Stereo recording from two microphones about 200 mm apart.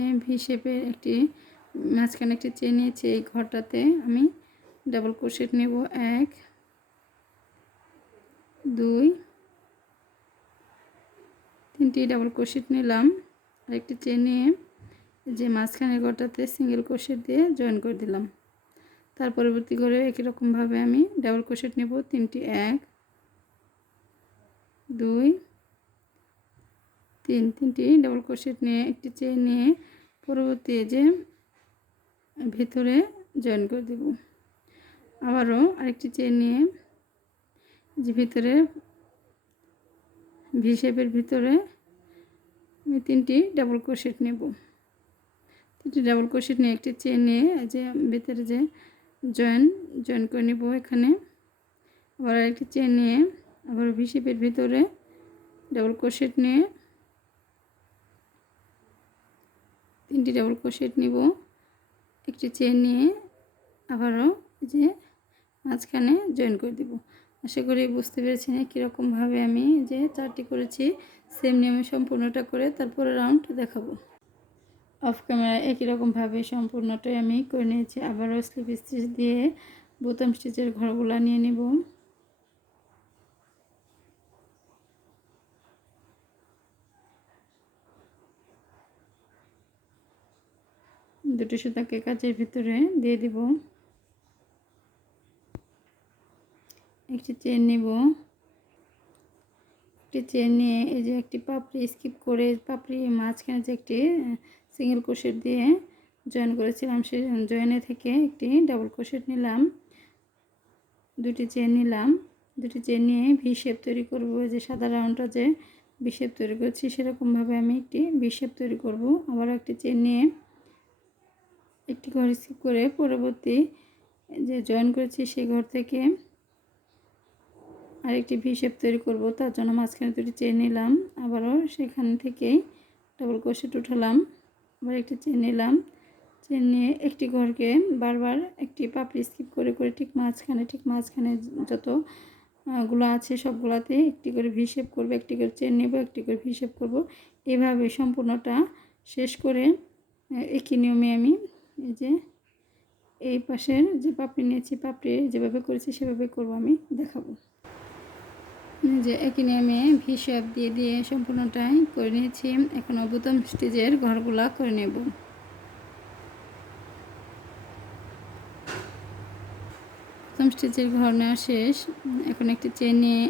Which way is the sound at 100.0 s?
35° left (ahead or behind).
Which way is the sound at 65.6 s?
50° left (ahead or behind).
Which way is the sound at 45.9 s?
50° left (ahead or behind).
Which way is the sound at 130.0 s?
35° left (ahead or behind).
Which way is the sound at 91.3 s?
35° left (ahead or behind).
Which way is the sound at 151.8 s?
35° left (ahead or behind).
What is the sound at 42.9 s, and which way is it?
Speech, 50° left (ahead or behind).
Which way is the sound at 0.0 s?
45° left (ahead or behind).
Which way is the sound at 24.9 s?
50° left (ahead or behind).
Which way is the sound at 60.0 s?
45° left (ahead or behind).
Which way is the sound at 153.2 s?
35° left (ahead or behind).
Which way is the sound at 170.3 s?
45° left (ahead or behind).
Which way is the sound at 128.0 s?
35° left (ahead or behind).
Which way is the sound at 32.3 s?
50° left (ahead or behind).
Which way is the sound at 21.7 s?
45° left (ahead or behind).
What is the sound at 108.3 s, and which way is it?
Speech, 35° left (ahead or behind).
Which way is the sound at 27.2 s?
50° left (ahead or behind).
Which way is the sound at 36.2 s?
45° left (ahead or behind).